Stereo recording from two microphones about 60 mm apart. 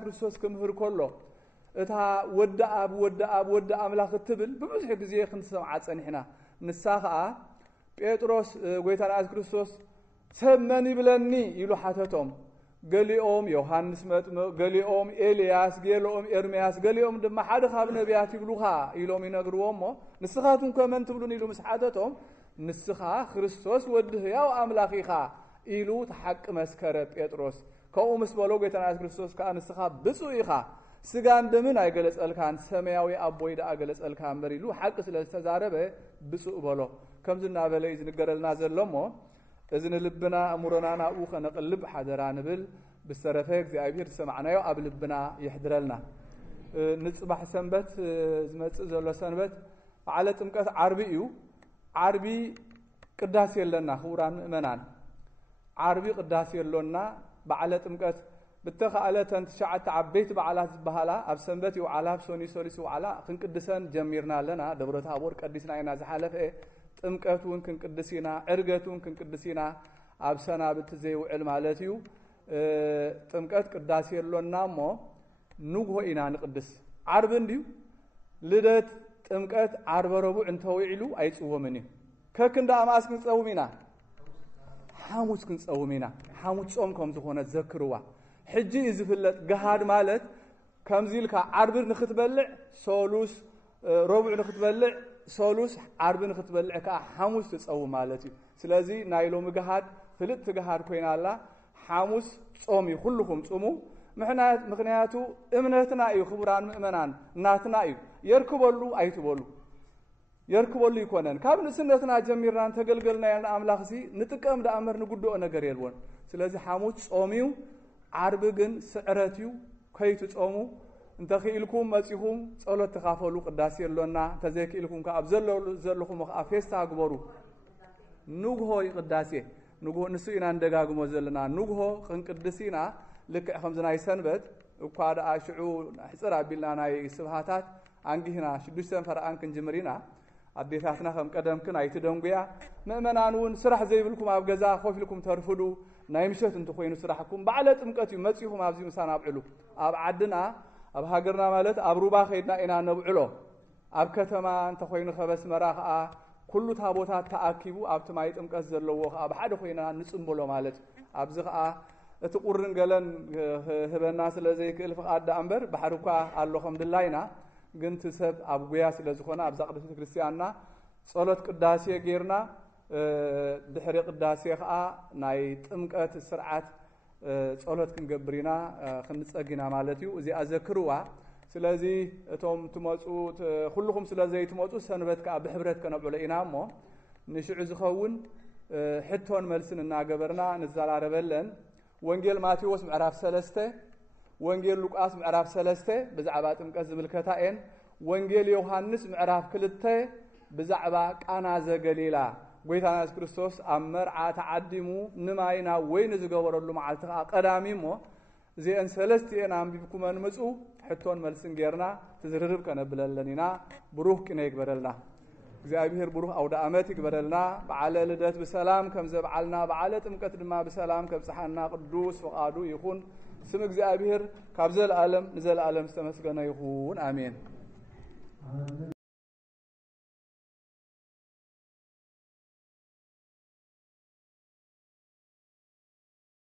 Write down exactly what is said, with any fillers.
ክርስቶስ كምህر كله اتا ود اب ود اب ود املاك تبل ببزح غزي خنسمع صنحنا نساخا ጴጥሮስ ጎይታና ክርስቶስ ሰመኒ ብለኒ ይሉ ሐተቶም ገሊኦም ዮሐንስ መጥምቅ ገሊኦም ኤልያስ ገሊኦም ኤርሚያስ ገሊኦም ድማ ሓደ ካብ ነቢያት ይብሉኻ ኢሎም ይነግሩዎሞ ንስኻቱን ከመን ትብሉን ኢሉ መስሐተቶም ንስኻ ክርስቶስ ወድህ ያው አምላኺኻ ኢሉ ተሐቅ መስከረ ጴጥሮስ ከኡምስ በሎ ጎይታና ክርስቶስ ከአንስኻ ብፁዕ ኢኻ ስጋ እንደምን አይገለጸልካን ሰማያዊ አቦይዳ አገለጸልካ መሪሉ ሐቅ ስለተዛረበ ብፁዕ በሎ ከምዝና በለይ ዝንገረልና ዘለሞ እዝን ልብና አምሮናና او خنقلب حدرا نبل بالسرفه እግዚአብሔር ሰማዕናዮ አብ ልብና ይحضرልና ንጽባህ ሰንበት ዝመጽእ ዘሎ ሰንበት በዓለ ጥምቀት ዓርቢ እዩ ዓርቢ ቅዳሴ የለና ሁራን ምእመናን ዓርቢ ቅዳሴ የለና በዓለ ጥምቀት بتخاله تنتشعت عبيت بعلات بحالا اب سنبت وعلاب سوني سوليس وعلا كنقدسن جميرنا لنا دبره تابور قدسنا اينا زحالفه ጥምቀቱን ክንቅድሲና ዕርገቱን ክንቅድሲና አብሰና በትዘይ ውዕል ማለት እዩ ጥምቀት ቅዳሴ የለናሞ ንጉሆ ኢና ንቅድስ ዓርብ እንዲዩ ልደት ጥምቀት ዓርብ ረቡዕ እንተውዒሉ አይጽወምን ከክንዳ አማስ ክንጸውሚና ሐሙስ ክንጸውሚና ሐሙስ ጾም ከም ዝኾነ ዘክሩዋ ሕጂ ይዝፍለጥ ገሃድ ማለት ከምዚልካ ዓርብ ንኽትበልዕ ሶሉስ ረቡዕ ንኽትበልዕ ሶሉስ ዓርብ ንኽትበልዕ ካ ሐሙስ ትጸው ማለት እዩ ስለዚ ናይሎ ምግሃድ ፍልጥ ገሃድ ኮይናላ ሐሙስ ጾም ይኹልኩም ጾሙ ምክንያት ምክንያቱ እምነትና እዩ ክቡራን ምእመናን እናትና እዩ የርክበሉ አይትበሉ የርክበሉ ይኮነን ካብ ንስነትና ጀሚርናን ተገልገልና ያን አምላኽሲ ንጥቀም ዳአመር ንጉዶኦ ነገር የልዎን ስለዚ ሐሙስ ጾሚው ዓርብ ግን ስዕረትዩ ከይቱ ጾሙ እንተኺልኩም መጽሁም ጸሎት ተኻፈሉ ቅዳሴ የለና ተዘኪልኩም ከአብዘሉ ዘለኹም ከአፌስታ አግበሩ ንጉሆ ይቅዳሴ ንጉሆ ንስኢና እንደጋግሞ ዘለና ንጉሆ ቅንቅድሲና ልክዕ ከምዝናይ ሰንበት እኳ ዳ ሽዑ ሕጽራ ቢልና ናይ ስብሃታት አንጊህና ሽዱሽተ ፈርአን ክንጅምሪና አዴታትና ከም ቀደምክን አይትደንጉያ ምእመናኑን ስራሕ ዘይብልኩም አብ ገዛ ኾፍልኩም ተርፍዱ ናይ ምሸት እንተ ኮይኑ ስራሕኩም በዓለ ጥምቀት እዩ መጽሁም አብዚ ምሳና አብዕሉ አብ ዓድና አብ ሃገርና ማለት አብ ሩባ ኸይድና ኢና ነብዕሎ አብ ከተማ እንተ ኮይኑ ከበስመራ ኸአ ኩሉ ታቦታት ተአኪቡ አብ ተማይ ጥምቀት ዘለዎ ኸአ በሓደ ኮይና ንጽምብሎ ማለት አብዚ ኸአ እቲ ቁርን ገለን ህበና ስለዘይክእል ፍቃድ ዳንበር ባሕርኳ አለኹም ድላይና ግን ትሰብ አብ ጉያ ስለዝኾነ አብ ዛቅደት ክርስቲያንና ጸሎት ቅዳሴ ጌርና ድሕሪ ቅዳሴ ኸአ ናይ ጥምቀት ስርዓት ጸሎት ክንገብሪና ክንጸጊና ማለት እዩ እዚ አዘክሩዋ ስለዚ እቶም ትመጹ ሁሉኩም ስለዘይ ትመጹ ሰንበት ከአ በህብረት ከነብዕሎ ኢናሞ ንሽዑ ዝኸውን ሕቶን መልስን እናገበርና ንዘላረበለን ወንጌል ማቴዎስ ምዕራፍ ሰለስተ ወንጌል ሉቃስ ምዕራፍ ሰለስተ በዛዕባ ጥምቀት ዝምልከታን ወንጌል ዮሐንስ ምዕራፍ ክልተ በዛዕባ ቃና ዘገሊላ ጎይታና ክርስቶስ አመርዓ ተዓዲሙ ንማይና ወይን ዝገበረሉ መዓልቲ ቀዳሚሞ ዘን ሰለስቲና አንቢብኩመን መጹ ሕቶን መልስን ጌርና ትዝርርብ ከነብለለኒና ብሩህ ቅኔ ይግበረልና እግዚአብሔር ብሩህ አውደ አመት ይግበረልና በዓለ ልደት በሰላም ከምዘብዓልና በዓለ ጥምቀት ድማ በሰላም ከብጽሐና ቅዱስ ፈቃዱ ይኹን ስም እግዚአብሔር ካብዘል ዓለም ንዘል ዓለም ተመስገነ ይኹን አሜን።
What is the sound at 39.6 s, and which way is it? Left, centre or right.
A man's voice, right.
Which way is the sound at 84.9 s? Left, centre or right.
Right.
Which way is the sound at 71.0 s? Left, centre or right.
Right.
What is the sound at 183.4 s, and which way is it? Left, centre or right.
Speech, right.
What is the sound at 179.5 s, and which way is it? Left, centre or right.
Speech, right.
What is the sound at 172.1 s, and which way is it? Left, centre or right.
Speech, right.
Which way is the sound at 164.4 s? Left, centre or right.
Right.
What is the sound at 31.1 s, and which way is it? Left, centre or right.
Speech, right.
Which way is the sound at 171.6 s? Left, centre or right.
Right.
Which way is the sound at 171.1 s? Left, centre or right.
Right.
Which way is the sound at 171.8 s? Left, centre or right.
Right.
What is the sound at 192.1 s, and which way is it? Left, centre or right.
A man's voice, right.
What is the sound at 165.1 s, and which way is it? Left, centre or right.
A man's voice, right.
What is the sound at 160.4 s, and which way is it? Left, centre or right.
A man's voice, right.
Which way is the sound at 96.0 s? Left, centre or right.
Right.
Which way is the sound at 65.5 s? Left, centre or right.
Right.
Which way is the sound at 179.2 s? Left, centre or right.
Right.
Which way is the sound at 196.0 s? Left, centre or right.
Right.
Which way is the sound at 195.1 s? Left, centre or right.
Right.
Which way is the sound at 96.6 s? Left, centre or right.
Right.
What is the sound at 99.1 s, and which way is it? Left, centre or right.
A man's voice, right.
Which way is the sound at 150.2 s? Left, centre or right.
Centre.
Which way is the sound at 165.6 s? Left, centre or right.
Right.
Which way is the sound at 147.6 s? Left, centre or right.
Right.